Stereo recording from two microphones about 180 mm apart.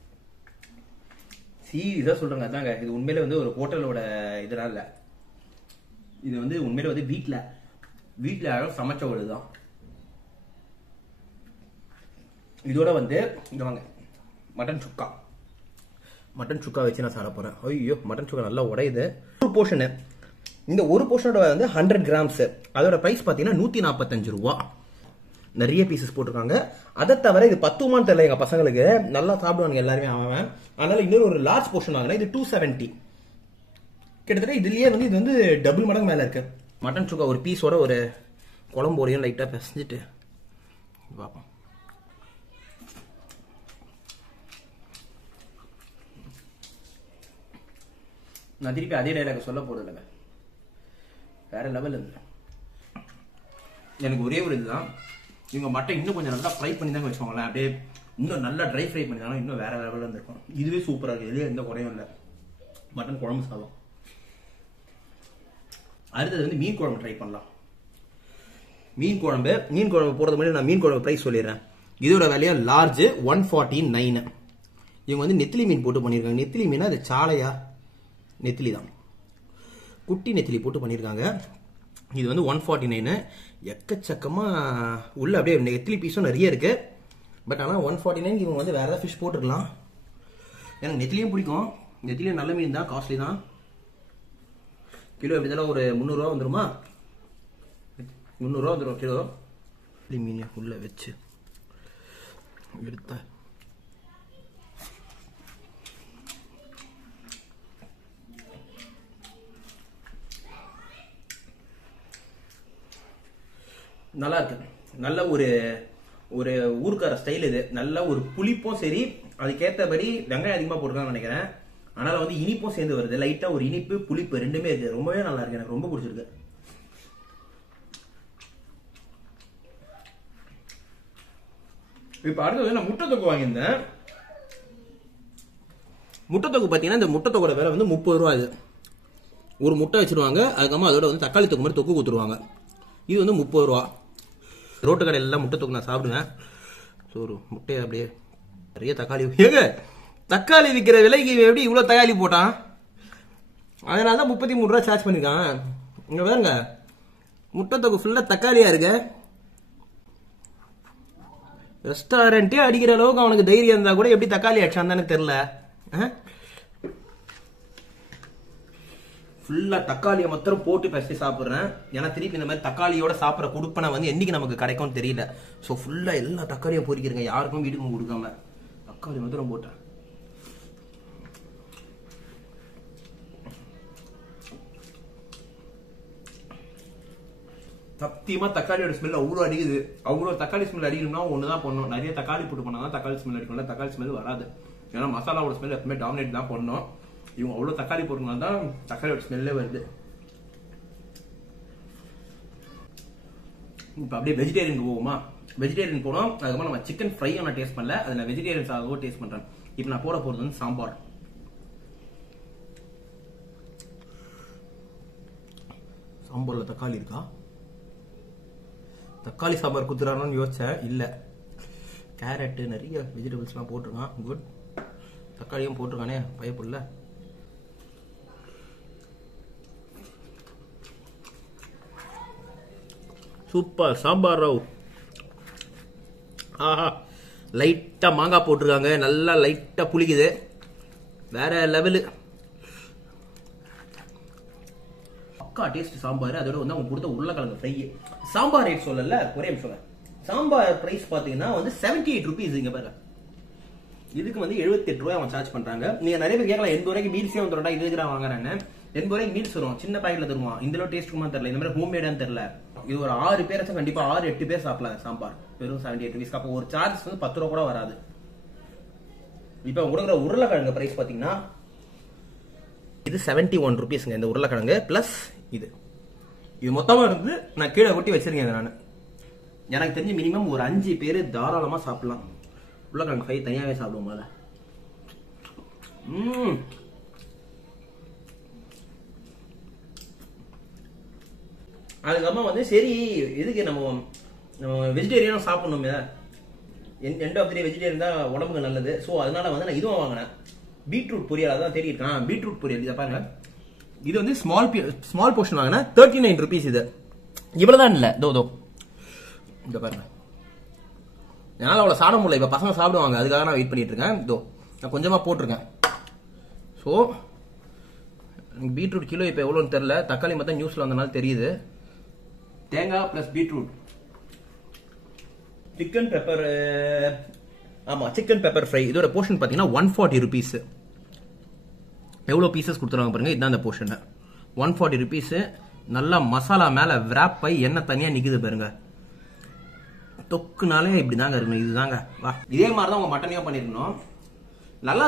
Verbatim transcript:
சீரியஸா சொல்றேங்க, அதாங்க இது உண்மையில வந்து ஒரு ஹோட்டலோட இதெல்லாம் இல்ல, இது வந்து உண்மையில வந்து வீட்டுல வீட்டுல யாரும் சமைச்ச ஒரு இதுதான். இதோட வந்து இங்க வாங்க மட்டன் சுக்கா, மட்டன் சுக்கா வச்சு நான் சாப்பிட போறேன். ஐயோ மட்டன் சுக்கா நல்லா உடையுது. ஒரு போர்ஷனு, இந்த ஒரு போர்ஷனோட வந்து ஹண்ட்ரட் கிராம்ஸ், அதோட பிரைஸ் பாத்தீங்கன்னா நூத்தி நாற்பத்தஞ்சு ரூபா. நிறைய பீசஸ் போட்டிருக்காங்க. அதை தவிர இது பத்துமான்னு தெரியல, எங்க பசங்களுக்கு நல்லா சாப்பிடுவாங்க எல்லாருமே அவன். அதனால இன்னொரு ஒரு லார்ஜ் போர்ஷன் வாங்கினா இது டூ செவன்டி, கிட்டத்தட்ட இதுலயே வந்து இது வந்து டபுள் மடங்கு மேல இருக்கு. மட்டன் சுக்கா ஒரு பீஸோட ஒரு குழம்பு ஒரையும் லைட்டா பிசைஞ்சிட்டு பார்ப்போம். நான் திருப்பி அதே டைலாக் சொல்ல போறது இல்லைங்க, வேற லெவல் இல்லை. எனக்கு ஒரே ஒரு இதுதான், இவங்க மட்டன் இன்னும் கொஞ்சம் நல்லா ஃப்ரை பண்ணி தாங்க வச்சுக்கோங்களேன், அப்படியே இன்னும் நல்லா ட்ரை ஃப்ரை பண்ணிதாலும் இன்னும் வேற லெவலில் இருந்திருக்கும். இதுவே சூப்பராக இருக்குது, எதுவும் எந்த குறையும் இல்லை. மட்டன் குழம்பு சாதம். அடுத்தது வந்து மீன் குழம்பு ட்ரை பண்ணலாம். மீன் குழம்பு மீன் குழம்பு போகிறது முன்னாடி நான் மீன் குழம்பு ப்ரைஸ் சொல்லிடுறேன். இதோட விலையா லார்ஜ் ஒன் ஃபார்ட்டி நைன். இவங்க வந்து நெத்திலி மீன் போட்டு பண்ணியிருக்காங்க. நெத்திலி மீனா அது சாலையா நெத்திலி தான், குட்டி நெத்திலி போட்டு பண்ணியிருக்காங்க. இது வந்து ஒன் ஃபார்ட்டி நைனு. எக்கச்சக்கமாக உள்ள அப்படியே நெத்திலி பீஸும் நிறைய இருக்கு. பட் ஆனால் ஒன் ஃபார்ட்டி நைன் இவங்க வந்து வேற ஏதாவது ஃபிஷ் போட்டுருக்கலாம். எனக்கு நெத்திலியும் பிடிக்கும், நெத்திலியும் நல்ல மீன் தான், காஸ்ட்லி தான். கிலோ இதெல்லாம் ஒரு முந்நூறுரூவா வந்துருமா, முந்நூறுரூவா வந்துடும் கிலோ. மீன் உள்ள வச்சு எடுத்த நல்லா இருக்கு. நல்ல ஒரு ஒரு ஊர்க்கார ஸ்டைல் இது. நல்ல ஒரு புளிப்பும் சரி, அதுக்கேற்றபடி வெங்காயம் அதிகமாக போட்டுருக்காங்கன்னு நினைக்கிறேன். அதனால வந்து இனிப்பும் சேர்ந்து வருது. லைட்டா ஒரு இனிப்பு புளிப்பு ரெண்டுமே இருக்கு. ரொம்பவே நல்லா இருக்கு, எனக்கு ரொம்ப பிடிச்சிருக்கு. இப்ப அடுத்தது நான் முட்டை தொக்கு வாங்கியிருந்தேன். முட்டை தொக்கு பாத்தீங்கன்னா இந்த முட்டை தொக்கோட விலை வந்து முப்பது ரூபா. இது ஒரு முட்டை வச்சிருவாங்க, அதுக்கப்புறமா அதோட வந்து தக்காளி தொக்கு மாதிரி தொக்கு கொடுத்துருவாங்க. இது வந்து முப்பது ரூபா. ரோட்டு கடையில் எல்லாம் முட்டை தொக்கு நான் சாப்பிடுவேன். ஸோ ஒரு முட்டையை அப்படியே நிறைய தக்காளி, ஏங்க தக்காளி விற்கிற விலைக்கு எப்படி இவ்வளோ தக்காளி போட்டான்? அதனால தான் முப்பத்தி மூணு ரூபா சார்ஜ் பண்ணிருக்கான். இங்க பாருங்க, முட்டை தொக்கு ஃபுல்லா தக்காளியா இருக்கு. ரெஸ்டாரண்டே அடிக்கிற அளவுக்கு அவனுக்கு தைரியம் இருந்தா கூட எப்படி தக்காளி அடிச்சான் தானே தெரியல. ஃபுல்லா தக்காளியை மாத்திரம் போட்டு பேசி சாப்பிடுறேன். ஏன்னா திருப்பி இந்த மாதிரி தக்காளியோட சாப்பிட்ற கொடுப்பனை வந்து என்னைக்கு நமக்கு கிடைக்கும் தெரியல. ஸோ ஃபுல்லா எல்லா தக்காளியும் பொறிக்கிறேங்க, யாருக்கும் வீட்டுக்கும் கொடுக்காம தக்காளி மாத்திரம் போட்டேன். சத்தியமா தக்காளியோட ஸ்மெல் அவ்வளோ அடிக்குது. அவ்வளோ தக்காளி ஸ்மெல் அடிக்கணும்னா ஒண்ணுதான் பண்ணணும், நிறைய தக்காளி போட்டு பண்ணாதான் தக்காளி ஸ்மெல் அடிக்கும்ல. தக்காளி ஸ்மெல் வராது, ஏன்னா மசாலாவோட ஸ்மெல் எப்பவுமே டாமினேட் தான் பண்ணணும். இவங்க அவ்வளோ தக்காளி போடுறதுனால தான் தக்காளியோட ஸ்மெல்லே வருது. இப்போ அப்படியே வெஜிடேரியன் போவோமா? வெஜிடேரியன் போனோம். அதுக்கப்புறம் நம்ம சிக்கன் ஃப்ரையும் நான் டேஸ்ட் பண்ணல, அதை நான் வெஜிடேரியன்ஸாகவோ டேஸ்ட் பண்றேன். இப்போ நான் போட போறது வந்து சாம்பார். சாம்பார்ல தக்காளி இருக்கா? தக்காளி சாம்பார் குத்துறானு யோசிச்சேன், இல்ல. கேரட் நிறைய வெஜிடபிள்ஸ் எல்லாம் போட்டிருக்கான். குட். தக்காளியும் போட்டிருக்கானே பயப்புள்ள. சூப்பர் சாம்பார் ராவ். ஆஹா, லைட்டா மாங்காய் போட்டிருக்காங்க, நல்லா லைட்டா புளிக்குது, வேற லெவலு. பக்கா டேஸ்ட் சாம்பார். அதோட வந்து அவங்க கொடுத்த உருளைக்கிழங்கு ஃப்ரை. சாம்பார் ரேட் சொல்லல, ஒரே நிமிஷம். சாம்பார் பிரைஸ் பாத்தீங்கன்னா வந்து செவன்டி எயிட் ருபீஸ். இங்க பாருங்க, இதுக்கு வந்து எழுபத்தி எட்டு ரூபாய் அவங்க சார்ஜ் பண்றாங்க. நீங்க நிறைய பேர் கேட்கலாம், எண்பது ரூபாய்க்கு மீல்ஸே வந்துடா, இது இருக்கிற வாங்குறாங்க. எண்பது ரூபாய்க்கு மீல்ஸ் வரும், சின்ன பாக்கெட்ல தருவான். இந்த டேஸ்ட் தெரியல, இந்த மாதிரி ஹோம் மேடான்னு தெரியல. இது ஒரு ஆறு பேராச்சும் கண்டிப்பா ஆறு எட்டு பேர் சாப்பிடலாம் சாம்பார். வெறும் செவன்டி எயிட் ருபீஸ். அப்போ ஒரு சார்ஜ் வந்து பத்து ரூபா கூட வராது. இப்ப கொடுக்குற உருளைக்கிழங்கு பிரைஸ் பாத்தீங்கன்னா இது செவன்டி ஒன் ருபீஸ்ங்க. இந்த உருளைக்கிழங்கு பிளஸ் இது இது மொத்தமா இருந்து நான் கீழே கொட்டி வச்சிருக்கேன். நான் எனக்கு தெரிஞ்சு மினிமம் ஒரு அஞ்சு பேர் தாராளமா சாப்பிடலாம். உருளைக்கிழங்கு ஃப்ரை தனியாவே சாப்பிடுவோம் போல. ம் அதுக்கப்புறம் வந்து சரி, இதுக்கு நம்ம நம்ம வெஜிடேரியனும் சாப்பிடணுமே. எண்ட் ஆஃப் த்ரீ வெஜிடேரியன் தான் உடம்புக்கு நல்லது. ஸோ அதனால வந்து நான் இதுவும் வாங்கினேன், பீட்ரூட் பொரியல். அதான் தேடி இருக்கான், பீட்ரூட் பொரியல். இதை பாருங்க, இது வந்து ஸ்மால் ஸ்மால் போர்ஷன் வாங்கினா தேர்ட்டி நைன் ருபீஸ். இது இவ்வளவுதான் இல்ல, தோ தோ இத பாருங்க. என்னால அவ்வளவு சாப்பிட முடியல, இப்ப பசங்க சாப்பிடுவாங்க, அதுக்காக நான் வெயிட் பண்ணிட்டு இருக்கேன். தோ நான் கொஞ்சமா போட்டிருக்கேன். ஸோ பீட்ரூட் கிலோ இப்ப எவ்வளோன்னு தெரியல, தக்காளி மொத்தம் நியூஸ்ல வந்தனால தெரியுது. தேங்காய் பிளஸ் பீட்ரூட். சிக்கன் பெப்பர், ஆமா சிக்கன் பெப்பர் ஃப்ரை. இதோட போர்ஷன் பாத்தீங்கன்னா ஒன் ஃபார்ட்டி ருபீஸ். எவ்வளவு பீசஸ் கொடுத்துருவாங்க பாருங்க, இதுதான் அந்த போர்ஷன். One forty rupees. நல்லா மசாலா மேல விராப் ஆகி எண்ணெய் தனியா நிக்குது பாருங்க. தொக்குனாலே இப்படிதாங்க இருக்கணும், இதுதாங்க. இதே மாதிரிதான் உங்க மட்டனையும் பண்ணிருக்கணும். நல்லா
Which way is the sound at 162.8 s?
30° left (ahead or behind).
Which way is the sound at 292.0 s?
Centre (ahead or behind).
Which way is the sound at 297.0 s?
5° right (ahead or behind).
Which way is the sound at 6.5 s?
5° left (ahead or behind).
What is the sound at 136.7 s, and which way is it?
Speech, 10° right (ahead or behind).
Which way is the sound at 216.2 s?
20° left (ahead or behind).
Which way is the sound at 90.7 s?
Centre (ahead or behind).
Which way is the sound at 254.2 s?
10° left (ahead or behind).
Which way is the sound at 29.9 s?
40° left (ahead or behind).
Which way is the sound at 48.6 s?
Centre (ahead or behind).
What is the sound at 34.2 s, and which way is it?
Speech, 55° left (ahead or behind).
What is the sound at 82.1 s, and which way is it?
Speech, centre (ahead or behind).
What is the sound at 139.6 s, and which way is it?
A man's voice, 35° right (ahead or behind).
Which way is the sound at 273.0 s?
Centre (ahead or behind).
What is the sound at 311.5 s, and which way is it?
A man's voice, 20° right (ahead or behind).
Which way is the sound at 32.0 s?
50° left (ahead or behind).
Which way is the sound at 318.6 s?
5° right (ahead or behind).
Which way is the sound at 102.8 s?
Centre (ahead or behind).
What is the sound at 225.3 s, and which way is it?
A man's voice, 5° left (ahead or behind).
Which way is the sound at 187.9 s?
5° left (ahead or behind).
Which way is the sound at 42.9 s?
5° left (ahead or behind).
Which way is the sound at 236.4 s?
5° right (ahead or behind).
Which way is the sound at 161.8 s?
25° right (ahead or behind).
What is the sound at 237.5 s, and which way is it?
A man's voice, centre (ahead or behind).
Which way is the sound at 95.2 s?
Centre (ahead or behind).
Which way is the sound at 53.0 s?
5° left (ahead or behind).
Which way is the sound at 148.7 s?
Centre (ahead or behind).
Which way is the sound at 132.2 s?
10° left (ahead or behind).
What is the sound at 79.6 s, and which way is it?
Speech, 20° left (ahead or behind).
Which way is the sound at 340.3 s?
10° left (ahead or behind).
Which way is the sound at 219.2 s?
20° left (ahead or behind).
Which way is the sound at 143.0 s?
35° right (ahead or behind).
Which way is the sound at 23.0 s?
10° left (ahead or behind).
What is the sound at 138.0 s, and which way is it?
Speech, 30° right (ahead or behind).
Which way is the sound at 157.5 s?
15° right (ahead or behind).